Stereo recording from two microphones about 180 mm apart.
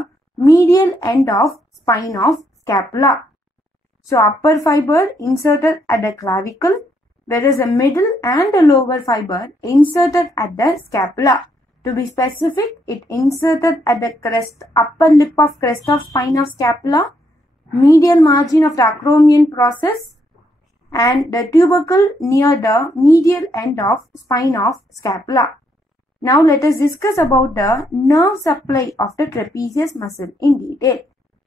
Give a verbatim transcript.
medial end of spine of scapula. So upper fiber inserted at the clavicle, whereas the middle and the lower fiber inserted at the scapula. To be specific, it inserted at the crest, upper lip of crest of spine of scapula, medial margin of the acromion process, and the tubercle near the medial end of spine of scapula. Now let us discuss about the nerve supply of the trapezius muscle in detail.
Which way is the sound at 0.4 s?
15° left (ahead or behind).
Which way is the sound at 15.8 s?
20° left (ahead or behind).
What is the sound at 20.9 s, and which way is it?
A woman's voice, 20° left (ahead or behind).